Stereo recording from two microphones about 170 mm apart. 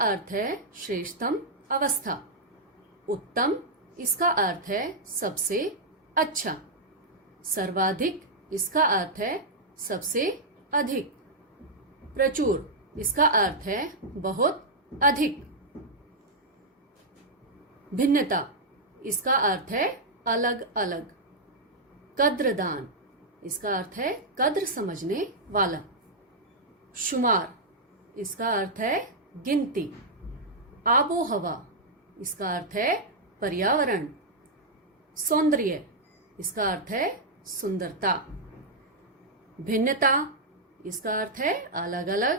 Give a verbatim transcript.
अर्थ है श्रेष्ठतम अवस्था। उत्तम इसका अर्थ है सबसे अच्छा। सर्वाधिक इसका अर्थ है सबसे अधिक। प्रचुर इसका अर्थ है बहुत अधिक। भिन्नता इसका अर्थ है अलग अलग। कद्रदान इसका अर्थ है कद्र समझने वाला। शुमार इसका अर्थ है गिनती। आबो हवा इसका अर्थ है पर्यावरण। सौंदर्य इसका अर्थ है सुंदरता। भिन्नता इसका अर्थ है अलग अलग।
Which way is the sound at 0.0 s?
55° right (ahead or behind).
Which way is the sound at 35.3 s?
55° right (ahead or behind).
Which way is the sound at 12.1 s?
55° right (ahead or behind).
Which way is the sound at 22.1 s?
50° right (ahead or behind).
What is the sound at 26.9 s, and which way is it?
A woman's voice, 55° right (ahead or behind).